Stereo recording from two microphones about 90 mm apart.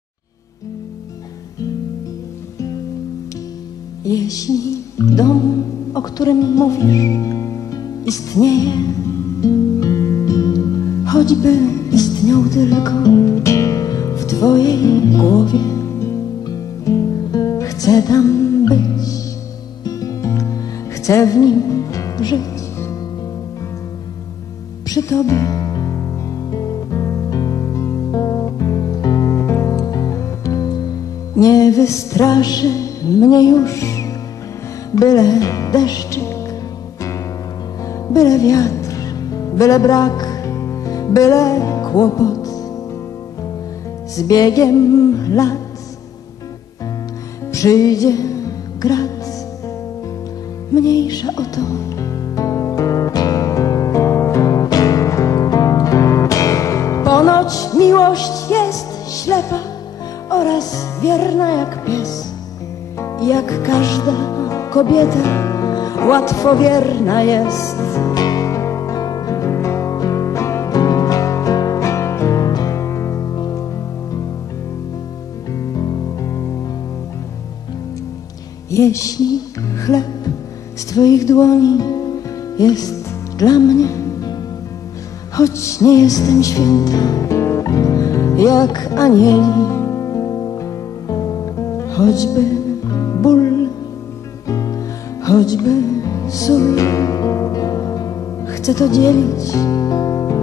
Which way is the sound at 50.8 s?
40° left (ahead or behind).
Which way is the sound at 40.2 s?
40° left (ahead or behind).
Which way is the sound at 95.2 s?
45° left (ahead or behind).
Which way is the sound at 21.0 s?
35° left (ahead or behind).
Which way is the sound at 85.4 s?
35° left (ahead or behind).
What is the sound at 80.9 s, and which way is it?
Music, 40° left (ahead or behind).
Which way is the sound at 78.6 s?
35° left (ahead or behind).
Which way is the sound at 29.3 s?
30° left (ahead or behind).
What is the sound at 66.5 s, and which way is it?
Music, 45° left (ahead or behind).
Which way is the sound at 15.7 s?
30° left (ahead or behind).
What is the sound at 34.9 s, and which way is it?
Music, 45° left (ahead or behind).